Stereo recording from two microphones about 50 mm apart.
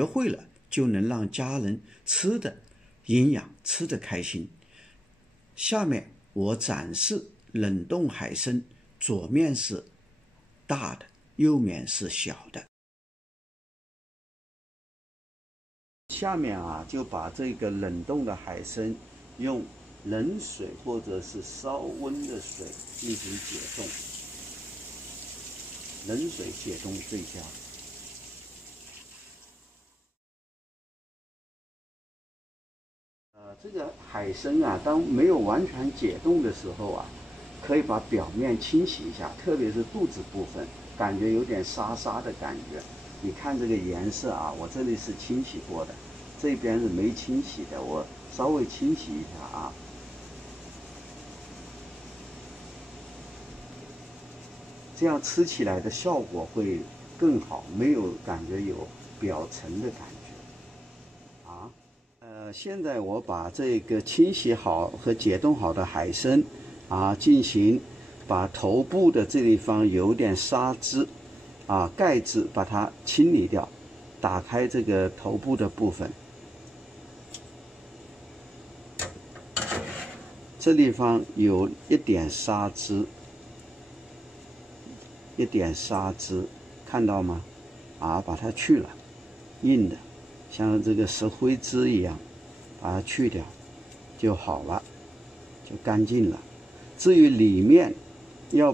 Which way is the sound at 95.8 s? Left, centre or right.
Right.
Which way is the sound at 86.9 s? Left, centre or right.
Right.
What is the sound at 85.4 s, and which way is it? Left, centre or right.
Speech, right.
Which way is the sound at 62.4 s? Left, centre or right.
Right.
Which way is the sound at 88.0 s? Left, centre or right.
Right.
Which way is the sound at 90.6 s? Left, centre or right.
Right.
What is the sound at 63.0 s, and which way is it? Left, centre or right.
Speech, right.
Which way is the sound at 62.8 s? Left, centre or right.
Right.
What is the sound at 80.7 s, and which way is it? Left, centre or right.
Speech, right.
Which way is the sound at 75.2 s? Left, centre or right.
Right.